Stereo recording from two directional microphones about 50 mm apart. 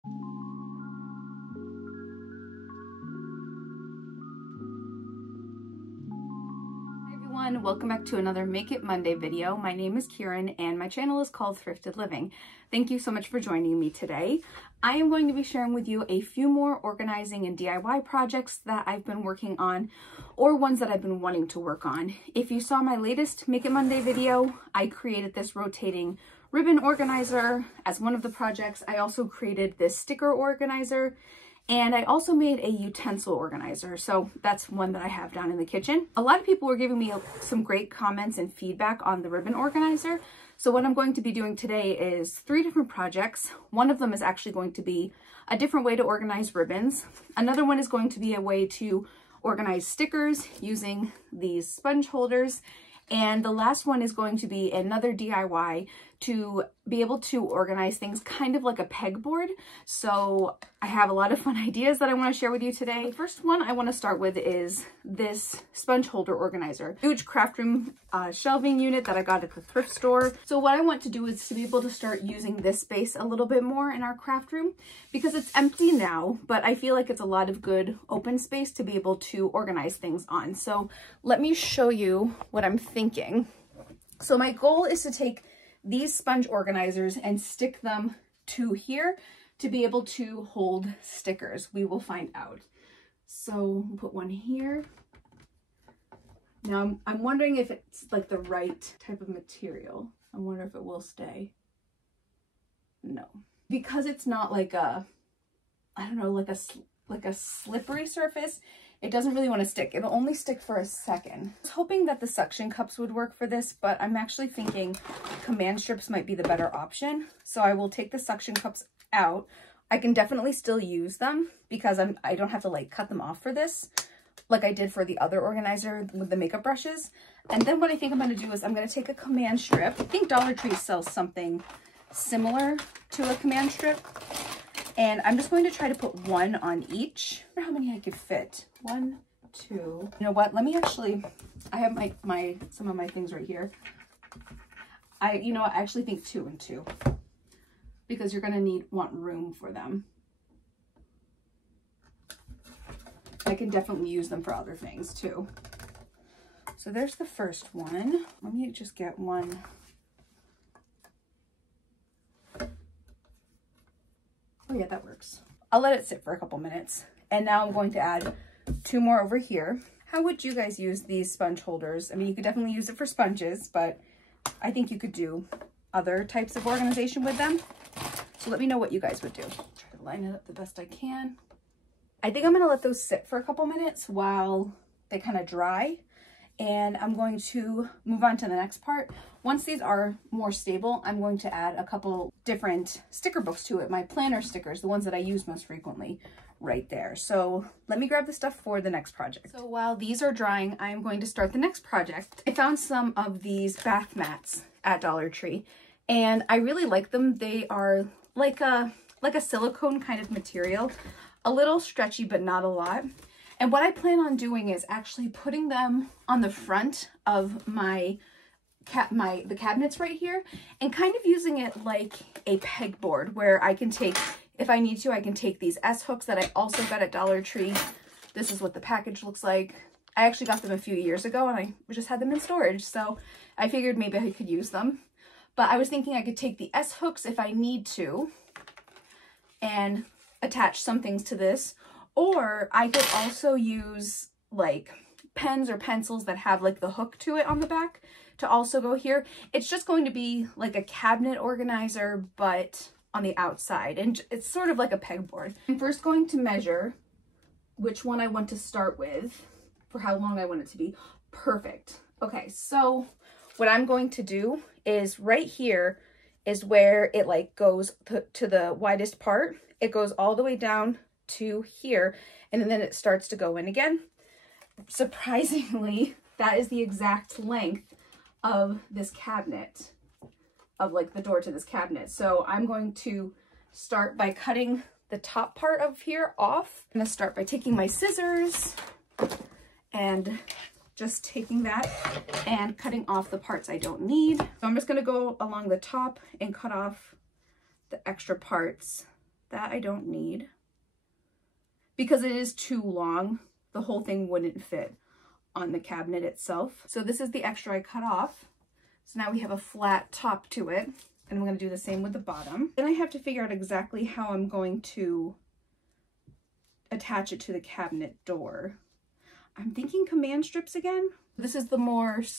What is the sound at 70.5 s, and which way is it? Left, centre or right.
Speech, centre.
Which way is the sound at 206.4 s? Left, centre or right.
Left.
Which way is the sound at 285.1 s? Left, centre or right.
Left.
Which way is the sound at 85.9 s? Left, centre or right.
Left.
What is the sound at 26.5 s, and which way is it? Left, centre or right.
Speech, left.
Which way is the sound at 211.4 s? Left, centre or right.
Left.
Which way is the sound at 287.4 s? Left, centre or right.
Left.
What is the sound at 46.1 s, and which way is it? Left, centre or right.
Speech, left.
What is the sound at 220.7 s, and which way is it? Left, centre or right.
Speech, left.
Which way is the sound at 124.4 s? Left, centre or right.
Left.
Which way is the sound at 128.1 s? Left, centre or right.
Left.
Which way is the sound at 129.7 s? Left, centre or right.
Right.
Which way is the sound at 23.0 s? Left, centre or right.
Left.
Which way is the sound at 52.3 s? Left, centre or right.
Left.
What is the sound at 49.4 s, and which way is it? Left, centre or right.
A woman's voice, centre.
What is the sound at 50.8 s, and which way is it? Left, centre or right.
Speech, left.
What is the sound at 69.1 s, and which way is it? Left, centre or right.
Speech, left.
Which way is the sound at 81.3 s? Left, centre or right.
Centre.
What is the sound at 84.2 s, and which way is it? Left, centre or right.
A woman's voice, left.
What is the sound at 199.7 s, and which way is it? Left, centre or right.
A woman's voice, centre.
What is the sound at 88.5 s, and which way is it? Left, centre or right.
Speech, left.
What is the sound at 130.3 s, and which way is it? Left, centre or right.
Speech, centre.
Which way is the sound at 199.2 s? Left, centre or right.
Left.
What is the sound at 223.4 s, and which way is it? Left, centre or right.
A woman's voice, left.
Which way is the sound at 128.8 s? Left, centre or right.
Left.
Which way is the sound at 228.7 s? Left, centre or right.
Left.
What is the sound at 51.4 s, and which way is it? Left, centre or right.
Speech, left.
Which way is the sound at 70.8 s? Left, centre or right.
Left.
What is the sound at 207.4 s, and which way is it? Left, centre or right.
Speech, centre.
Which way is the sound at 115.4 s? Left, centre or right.
Left.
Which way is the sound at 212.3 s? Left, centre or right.
Centre.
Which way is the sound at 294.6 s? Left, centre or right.
Left.